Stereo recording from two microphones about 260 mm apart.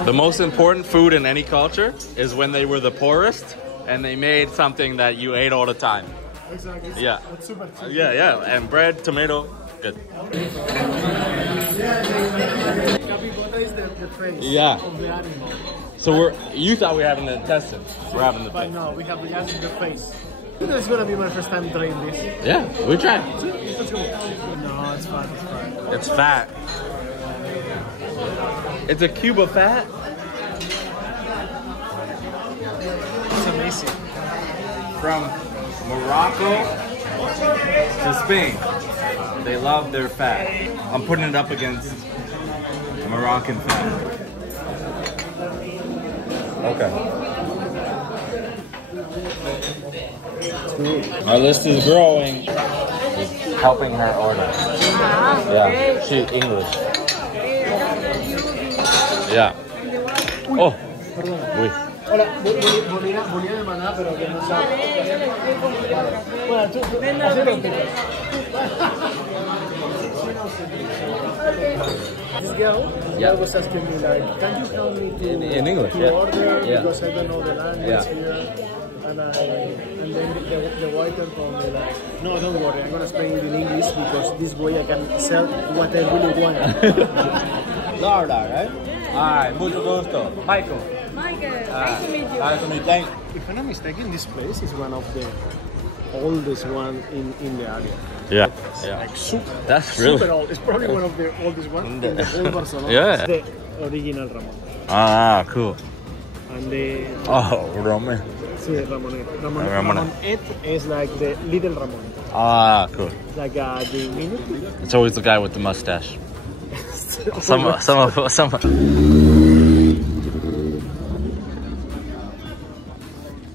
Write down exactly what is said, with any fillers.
The most important food in any culture is when they were the poorest and they made something that you ate all the time. Exactly. Yeah. It's super uh, yeah, yeah. And bread, tomato, good. Capibota is the, the face yeah. of the animal. So we're, you thought we were having the intestines. We're having the face. But no, we have the ass in the face. I think it's gonna be my first time trying this. Yeah, we tried. Let's go. No, it's fat. It's fat. It's fat. It's a cube of fat. It's amazing. From Morocco to Spain, they love their fat. I'm putting it up against Moroccan fat. Okay. Our list is growing. She's helping her order. Yeah, she's English. Yeah. Oh. Oui. Hola, volía de maná, pero que no sabe. Bueno, tú, tú, This girl yeah. was asking me like, can you help me to, in, in English, to yeah. order yeah. because I don't know the language yeah. here. And, I, and then the, the waiter told me like, no, don't worry, I'm gonna speak it in English because this way I can sell what I really want. Laura, right? Alright, mucho gusto. Michael. Michael, uh, nice to meet you. Nice to meet you. Thank you. If I'm not mistaken, this place is one of the oldest one in, in the area. Yeah. It's yeah. Like super, That's super really old. It's probably one of the oldest ones in the whole Barcelona. Yeah. It's the original Ramon. Ah, cool. And the... Oh, Ramon. Sí, Ramonet. Ramon, Ramonet is like the little Ramon. Ah, cool. It's like uh, the minute. It's always the guy with the mustache. some, some, some, some.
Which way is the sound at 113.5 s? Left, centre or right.
Centre.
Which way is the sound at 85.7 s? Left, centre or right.
Centre.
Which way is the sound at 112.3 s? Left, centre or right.
Centre.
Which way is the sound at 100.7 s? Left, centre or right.
Left.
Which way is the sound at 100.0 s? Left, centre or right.
Left.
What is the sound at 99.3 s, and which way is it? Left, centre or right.
Speech, left.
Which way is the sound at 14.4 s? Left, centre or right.
Centre.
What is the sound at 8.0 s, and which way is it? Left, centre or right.
A man's voice, left.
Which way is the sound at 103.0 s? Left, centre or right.
Centre.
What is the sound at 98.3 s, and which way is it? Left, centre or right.
Speech, centre.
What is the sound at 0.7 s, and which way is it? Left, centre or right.
A man's voice, left.